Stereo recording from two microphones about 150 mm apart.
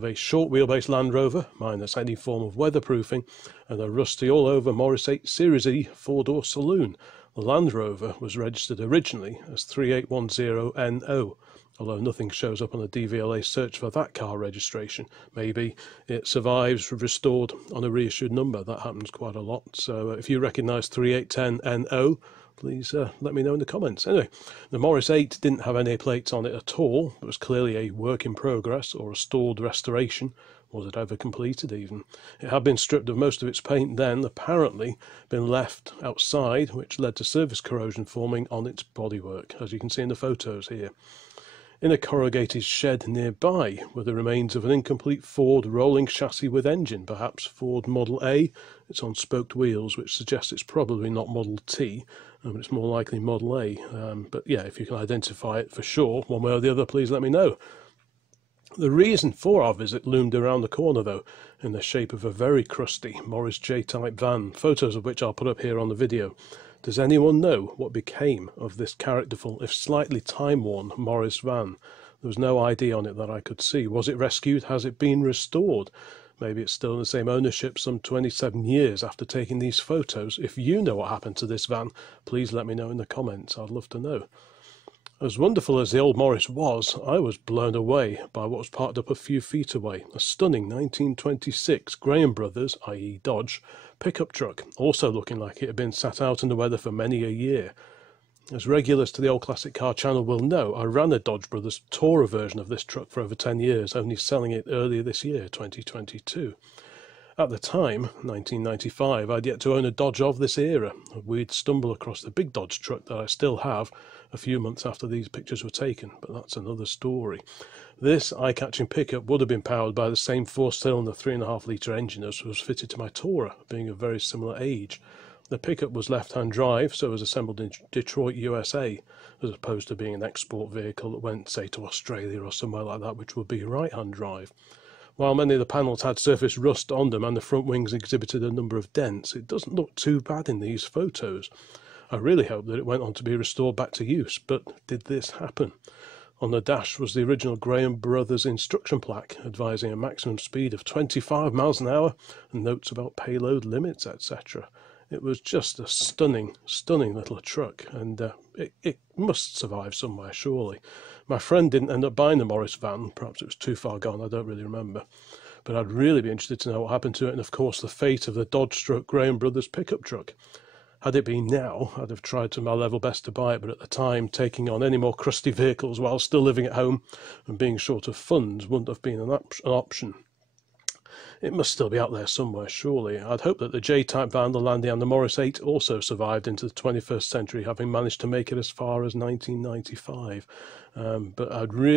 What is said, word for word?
A short wheelbase Land Rover, minus any form of weatherproofing, and a rusty all over Morris eight Series E four-door saloon. The Land Rover was registered originally as three eight one zero N O, although nothing shows up on a D V L A search for that car registration. Maybe it survives restored on a reissued number. That happens quite a lot. So uh, if you recognise three eight one zero N O, please uh, let me know in the comments. Anyway, the Morris eight didn't have any plates on it at all. It was clearly a work in progress or a stalled restoration. Was it ever completed even? It had been stripped of most of its paint, then apparently been left outside, which led to surface corrosion forming on its bodywork, as you can see in the photos here. In a corrugated shed nearby were the remains of an incomplete Ford rolling chassis with engine, perhaps Ford Model A. It's on spoked wheels, which suggests it's probably not Model T, but it's more likely Model A. Um, but yeah, if you can identify it for sure, one way or the other, please let me know. The reason for our visit loomed around the corner, though, in the shape of a very crusty Morris J-type van, photos of which I'll put up here on the video. Does anyone know what became of this characterful, if slightly time-worn, Morris van? There was no I D on it that I could see. Was it rescued? Has it been restored? Maybe it's still in the same ownership some twenty-seven years after taking these photos. If you know what happened to this van, please let me know in the comments. I'd love to know. As wonderful as the old Morris was, I was blown away by what was parked up a few feet away. A stunning nineteen twenty-six Graham Brothers, that is. Dodge, pickup truck, also looking like it had been sat out in the weather for many a year. As regulars to the Old Classic Car channel will know, I ran a Dodge Brothers Tourer version of this truck for over ten years, only selling it earlier this year, twenty twenty-two. At the time, nineteen ninety-five, I'd yet to own a Dodge of this era. We'd stumble across the big Dodge truck that I still have a few months after these pictures were taken, but that's another story. This eye-catching pickup would have been powered by the same four-cylinder three point five litre engine as was fitted to my Tourer, being of very similar age. The pickup was left-hand drive, so it was assembled in Detroit, U S A, as opposed to being an export vehicle that went, say, to Australia or somewhere like that, which would be right-hand drive. While many of the panels had surface rust on them and the front wings exhibited a number of dents, it doesn't look too bad in these photos. I really hope that it went on to be restored back to use, but did this happen? On the dash was the original Graham Brothers instruction plaque advising a maximum speed of twenty-five miles an hour and notes about payload limits, et cetera. It was just a stunning, stunning little truck, and uh, it, it must survive somewhere, surely. My friend didn't end up buying the Morris van, perhaps it was too far gone, I don't really remember. But I'd really be interested to know what happened to it, and of course the fate of the Dodge stroke Graham Brothers pickup truck. Had it been now, I'd have tried to my level best to buy it, but at the time, taking on any more crusty vehicles while still living at home and being short of funds wouldn't have been an, op an option. It must still be out there somewhere, surely. I'd hope that the J-type van, the Landy and the Morris eight also survived into the twenty-first century, having managed to make it as far as nineteen ninety-five. Um, but I'd really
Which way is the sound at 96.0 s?
10° right (ahead or behind).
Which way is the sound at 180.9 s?
Centre (ahead or behind).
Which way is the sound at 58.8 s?
20° right (ahead or behind).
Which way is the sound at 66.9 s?
15° right (ahead or behind).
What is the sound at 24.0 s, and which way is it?
Speech, 5° right (ahead or behind).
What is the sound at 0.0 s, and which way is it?
Speech, centre (ahead or behind).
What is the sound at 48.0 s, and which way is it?
Speech, 5° right (ahead or behind).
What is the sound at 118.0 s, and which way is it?
Speech, 5° left (ahead or behind).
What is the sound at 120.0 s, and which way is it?
Speech, centre (ahead or behind).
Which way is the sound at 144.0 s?
5° right (ahead or behind).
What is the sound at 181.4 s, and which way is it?
Speech, centre (ahead or behind).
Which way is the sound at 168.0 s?
Centre (ahead or behind).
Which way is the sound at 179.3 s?
Centre (ahead or behind).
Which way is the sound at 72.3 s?
10° right (ahead or behind).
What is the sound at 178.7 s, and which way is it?
Speech, 25° right (ahead or behind).